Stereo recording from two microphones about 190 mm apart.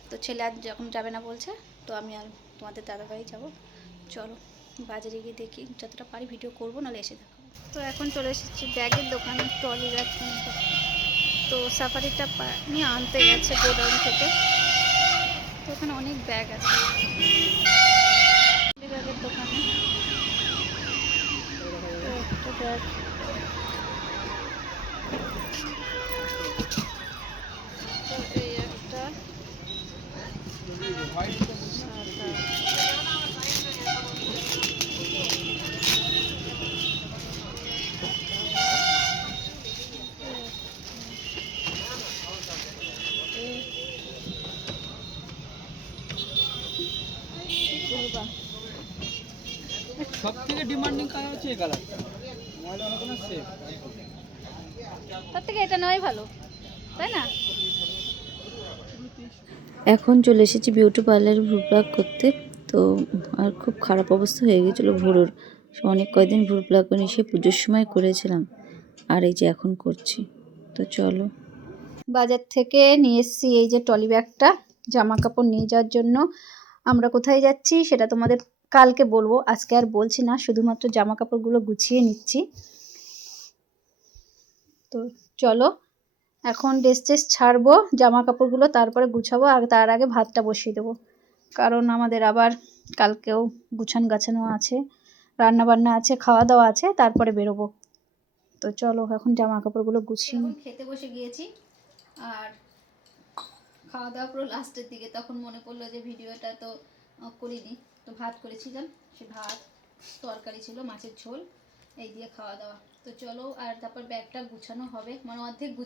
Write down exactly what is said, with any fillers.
তো ছেলে আজ যখন যাবে না বলছে, তো আমি আর তোমাদের দাদাভাই যাবো। চলো বাজারে গিয়ে দেখি, যতটা পারি ভিডিও করবো, নাহলে এসে দেখো। তো এখন চলে এসেছি ব্যাগের দোকানে, ট্রলি ব্যাগ কিনতে। তো সাফারিটা নিয়ে আনতে গেছে গোডাউন থেকে। তো ওখানে অনেক ব্যাগ আছে ট্রলি ব্যাগের দোকানে। একটা ব্যাগ, এই একটা, সব থেকে ডিমান্ডিং কালার হচ্ছে এই কালারটা, মোবাইলে অনেক না সেফ, তার থেকে এটা নেওয়াই ভালো, তাই না? এখন চলে এসেছি বিউটি পার্লারে ভ্রু প্লাক করতে। তো আর খুব খারাপ অবস্থা হয়ে গেছিলো ভ্রুর, অনেক কয়দিন ভ্রু প্লাক করিনি, সে পুজোর সময় করেছিলাম, আর এই যে এখন করছি। তো চলো, বাজার থেকে নিয়ে এসেছি এই যে ট্রলি ব্যাগটা, জামা কাপড় নিয়ে যাওয়ার জন্য। আমরা কোথায় যাচ্ছি সেটা তোমাদের কালকে বলবো, আজকে আর বলছি না, শুধুমাত্র জামা কাপড়গুলো গুছিয়ে নিচ্ছি। তো চলো এখন ড্রেস ট্রেস ছাড়বো, জামা কাপড়গুলো তারপরে গুছাবো, আর তার আগে ভাতটা বসিয়ে দেবো, কারণ আমাদের আবার কালকেও গুছান গাছানো আছে, রান্না বান্না আছে, খাওয়া দাওয়া আছে, তারপরে বেরোবো। তো চলো এখন জামা কাপড়গুলো গুছিয়ে নিই। খেতে বসে গিয়েছি, আর খাওয়া দাওয়া পুরো লাস্টের দিকে, তখন মনে পড়লো যে ভিডিওটা তো করিনি। তো ভাত করেছিলাম, সে ভাত তরকারি ছিল, মাছের ঝোল, এই দিয়ে খাওয়া দাওয়া। তো চলো, আর তারপর ব্যাগটা গুছানো হবে, মানে অর্ধেক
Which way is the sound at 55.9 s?
10° left (ahead or behind).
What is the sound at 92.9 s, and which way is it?
Speech, 10° right (ahead or behind).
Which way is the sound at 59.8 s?
30° right (ahead or behind).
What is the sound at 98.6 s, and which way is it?
Speech, 20° right (ahead or behind).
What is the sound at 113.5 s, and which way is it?
Speech, 20° right (ahead or behind).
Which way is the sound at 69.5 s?
30° right (ahead or behind).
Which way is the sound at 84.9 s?
15° right (ahead or behind).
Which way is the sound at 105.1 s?
15° right (ahead or behind).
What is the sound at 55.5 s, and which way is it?
Speech, 5° right (ahead or behind).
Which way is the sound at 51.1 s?
20° left (ahead or behind).